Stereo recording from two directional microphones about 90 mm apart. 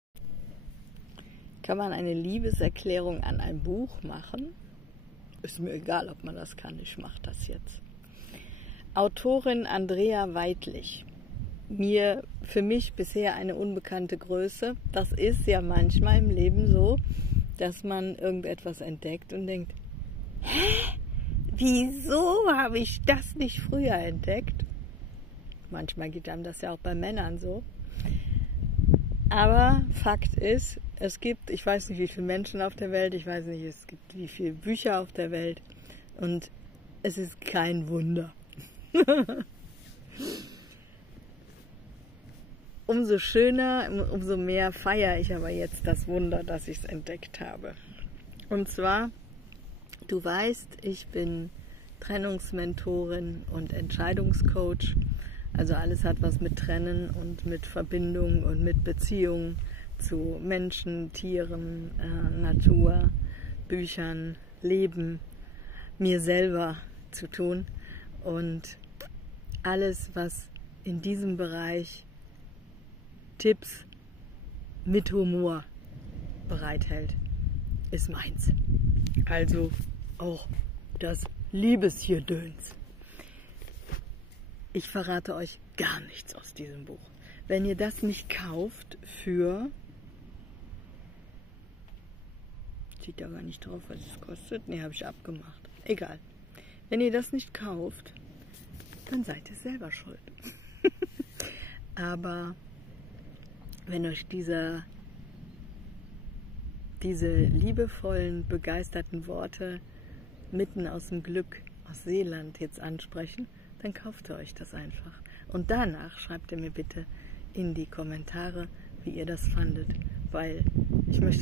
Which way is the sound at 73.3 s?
30° right (ahead or behind).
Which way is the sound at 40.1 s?
40° right (ahead or behind).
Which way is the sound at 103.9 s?
30° right (ahead or behind).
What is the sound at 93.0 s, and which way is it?
Speech, 15° right (ahead or behind).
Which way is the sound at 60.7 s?
35° right (ahead or behind).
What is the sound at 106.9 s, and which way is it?
Speech, 25° right (ahead or behind).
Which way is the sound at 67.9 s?
25° right (ahead or behind).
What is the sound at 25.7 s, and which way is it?
Speech, 30° right (ahead or behind).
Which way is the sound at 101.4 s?
30° right (ahead or behind).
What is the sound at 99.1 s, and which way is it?
Speech, 30° right (ahead or behind).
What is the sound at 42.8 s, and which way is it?
Speech, 35° right (ahead or behind).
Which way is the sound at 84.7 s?
25° right (ahead or behind).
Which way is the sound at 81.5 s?
20° right (ahead or behind).